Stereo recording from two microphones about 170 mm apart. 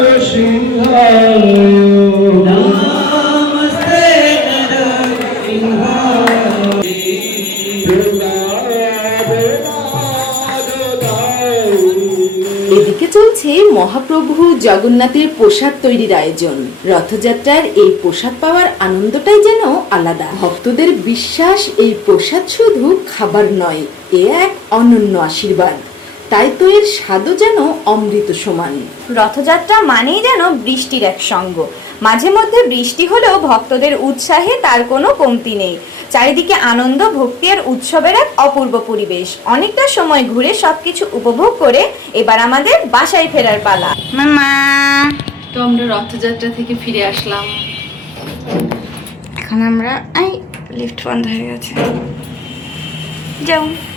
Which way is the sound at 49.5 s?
20° left (ahead or behind).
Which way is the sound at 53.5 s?
10° left (ahead or behind).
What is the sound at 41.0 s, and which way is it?
Child singing, 5° left (ahead or behind).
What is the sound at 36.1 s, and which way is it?
Speech, 20° left (ahead or behind).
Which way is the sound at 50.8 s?
10° left (ahead or behind).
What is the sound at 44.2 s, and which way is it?
Child singing, 5° left (ahead or behind).